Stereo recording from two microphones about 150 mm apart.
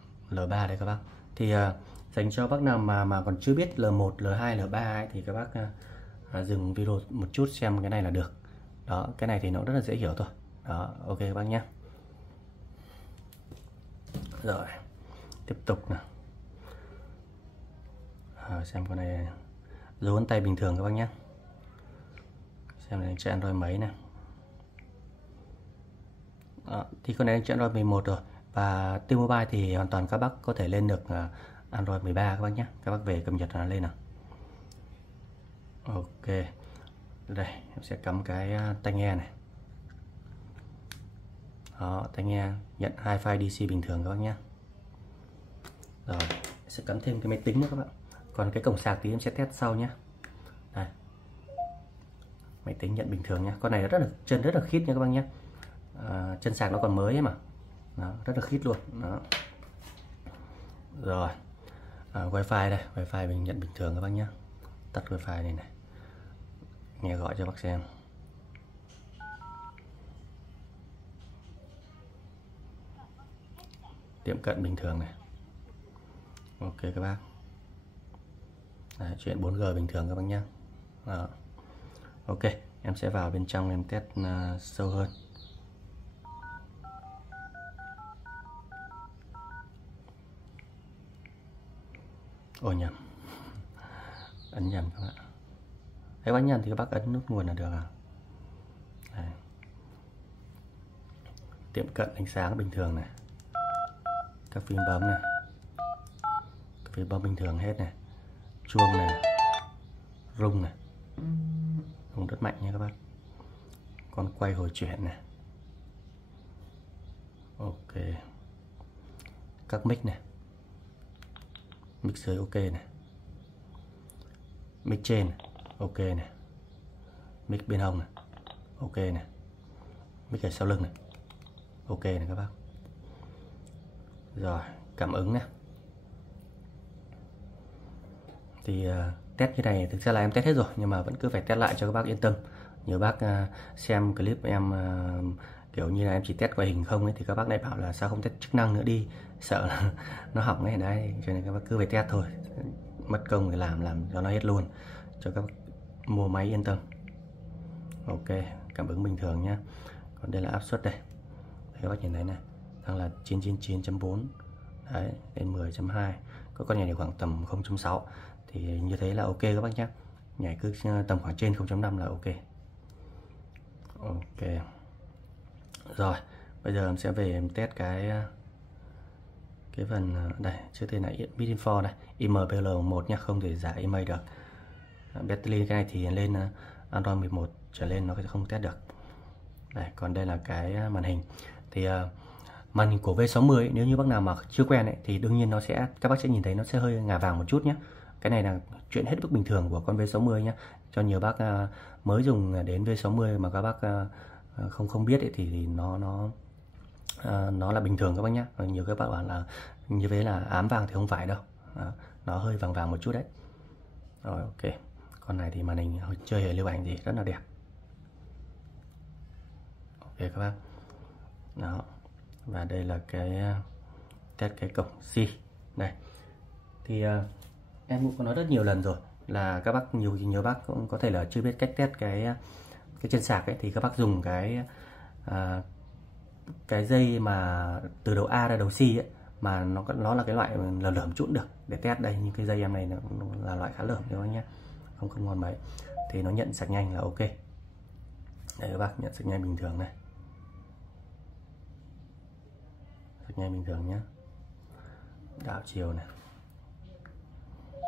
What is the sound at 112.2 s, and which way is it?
Speech, 5° left (ahead or behind).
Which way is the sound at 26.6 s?
Centre (ahead or behind).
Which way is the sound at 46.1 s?
Centre (ahead or behind).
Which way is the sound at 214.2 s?
10° left (ahead or behind).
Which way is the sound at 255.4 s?
15° left (ahead or behind).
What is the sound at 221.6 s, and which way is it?
Speech, 10° left (ahead or behind).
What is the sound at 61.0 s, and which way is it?
Speech, 5° left (ahead or behind).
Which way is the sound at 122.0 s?
Centre (ahead or behind).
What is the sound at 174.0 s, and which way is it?
Speech, 5° left (ahead or behind).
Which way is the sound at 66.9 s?
Centre (ahead or behind).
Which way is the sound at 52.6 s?
10° left (ahead or behind).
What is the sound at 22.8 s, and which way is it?
Speech, centre (ahead or behind).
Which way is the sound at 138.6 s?
10° left (ahead or behind).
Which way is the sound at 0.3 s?
Centre (ahead or behind).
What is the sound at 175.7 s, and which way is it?
Speech, 5° left (ahead or behind).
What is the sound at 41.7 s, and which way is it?
Speech, centre (ahead or behind).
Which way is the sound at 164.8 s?
5° left (ahead or behind).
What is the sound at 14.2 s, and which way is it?
Speech, 25° right (ahead or behind).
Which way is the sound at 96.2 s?
5° left (ahead or behind).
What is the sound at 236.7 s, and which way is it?
Speech, 15° left (ahead or behind).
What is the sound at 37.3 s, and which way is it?
Speech, 5° left (ahead or behind).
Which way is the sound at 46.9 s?
30° left (ahead or behind).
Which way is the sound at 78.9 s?
5° left (ahead or behind).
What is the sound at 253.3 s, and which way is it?
Speech, 15° left (ahead or behind).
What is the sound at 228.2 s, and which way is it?
Speech, 35° right (ahead or behind).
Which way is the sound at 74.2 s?
10° left (ahead or behind).